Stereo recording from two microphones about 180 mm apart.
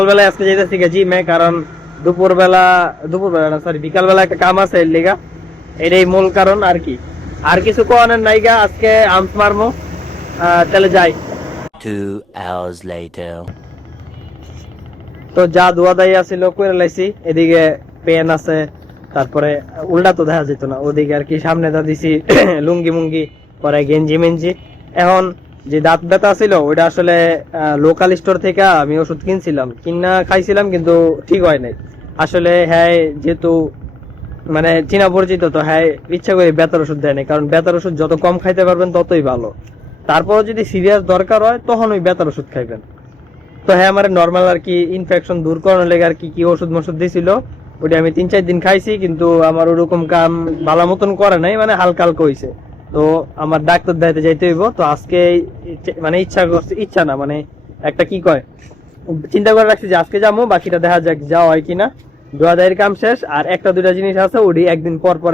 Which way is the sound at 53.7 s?
15° right (ahead or behind).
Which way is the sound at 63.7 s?
15° right (ahead or behind).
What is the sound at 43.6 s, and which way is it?
A man's voice, 15° right (ahead or behind).